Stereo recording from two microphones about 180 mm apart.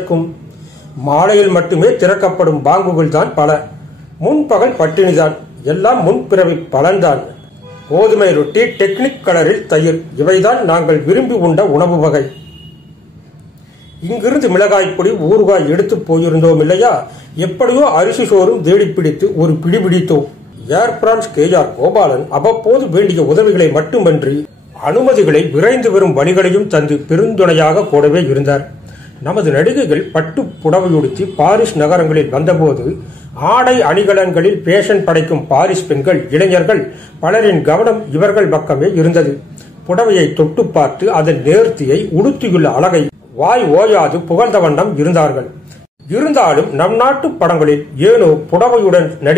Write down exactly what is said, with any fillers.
மாலையில் மட்டுமே திறக்கப்படும் பாங்குகள் தான் பல. முன்பகல் பட்டினிதான். எல்லாம் முன்பிறவி பலன்தான். கோதுமை ரொட்டி, டெக்னிக் கலரில் தயிர், இவைதான் நாங்கள் விரும்பி உண்ட உணவு வகை. இங்கிருந்து மிளகாய் பொடி, ஊறுகாய் எடுத்து போயிருந்தோம் இல்லையா? எப்படியோ அரிசி சோறும் தேடி பிடித்து ஒரு பிடி பிடித்தோம். Air France K R Gopalan அவ்வப்போது வேண்டிய உதவிகளை மட்டுமன்றி அனுமதிகளை விரைந்து வரும் வழிகளையும் தந்து பெருந்துணையாக கூடவே இருந்தார். நமது நடிகைகள் பட்டு புடவையுடுத்தி பாரிஸ் நகரங்களில் வந்தபோது ஆடை அணிகலன்களில் பேஷன் படைக்கும் பாரிஸ் பெண்கள், இளைஞர்கள் பலரின் கவனம் இவர்கள் பக்கமே இருந்தது. புடவையை தொட்டு பார்த்து அதன் நேர்த்தியை, உடுத்தியுள்ள அழகை வாய் ஓயாது புகழ்ந்த வண்ணம் இருந்தார்கள். இருந்தாலும் நம் நாட்டு படங்களில் ஏனோ புடவையுடன் நடி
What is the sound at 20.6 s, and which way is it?
A man's voice, 20° left (ahead or behind).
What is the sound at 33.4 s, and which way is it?
A man's voice, 10° left (ahead or behind).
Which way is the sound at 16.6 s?
20° left (ahead or behind).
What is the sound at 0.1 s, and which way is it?
A man's voice, 15° left (ahead or behind).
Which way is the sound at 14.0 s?
20° left (ahead or behind).